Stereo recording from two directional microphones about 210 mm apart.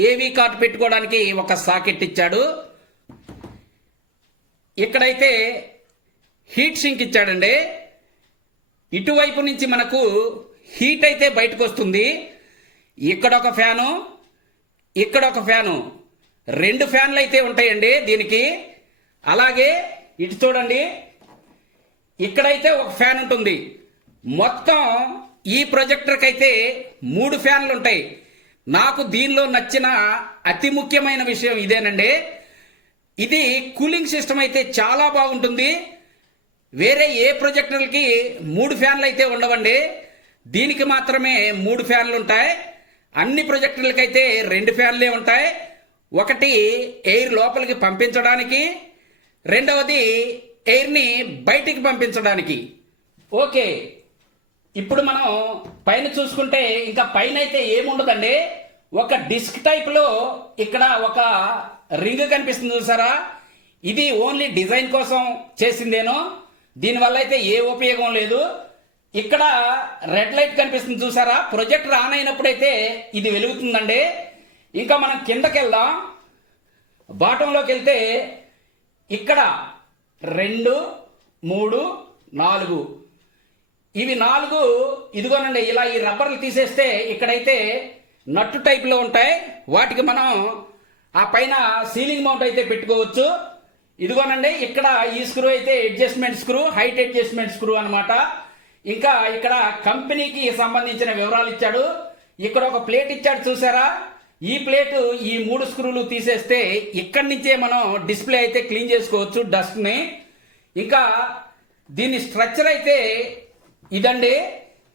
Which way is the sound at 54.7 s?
45° right (ahead or behind).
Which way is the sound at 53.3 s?
40° right (ahead or behind).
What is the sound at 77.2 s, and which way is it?
A man's voice, 45° right (ahead or behind).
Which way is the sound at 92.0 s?
45° right (ahead or behind).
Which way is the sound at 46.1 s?
55° right (ahead or behind).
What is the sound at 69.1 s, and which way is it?
A man's voice, 40° right (ahead or behind).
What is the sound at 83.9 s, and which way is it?
A man's voice, 45° right (ahead or behind).